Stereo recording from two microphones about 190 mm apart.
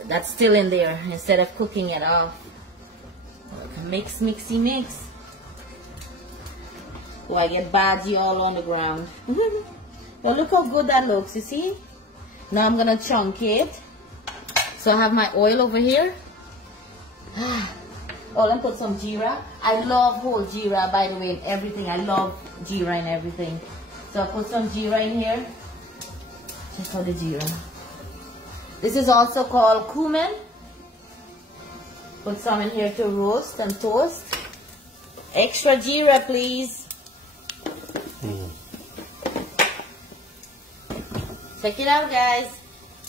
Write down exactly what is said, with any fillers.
that's still in there instead of cooking it off. Mix, mixy, mix. Oh, I get bhaji all on the ground. But look how good that looks, you see? Now I'm gonna chunk it. So I have my oil over here. Oh, let me put some jeera. I love whole jeera, by the way, in everything. I love jeera in everything. So I put some jeera in here. Check out the jeera. This is also called cumin. Put some in here to roast and toast. Extra jeera, please. Mm. Check it out, guys.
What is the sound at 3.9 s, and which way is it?
A woman's voice, 55° right (ahead or behind).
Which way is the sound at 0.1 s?
70° right (ahead or behind).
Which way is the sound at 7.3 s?
35° left (ahead or behind).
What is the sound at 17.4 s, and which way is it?
A woman's voice, 25° left (ahead or behind).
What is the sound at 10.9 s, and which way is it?
A woman's voice, 45° left (ahead or behind).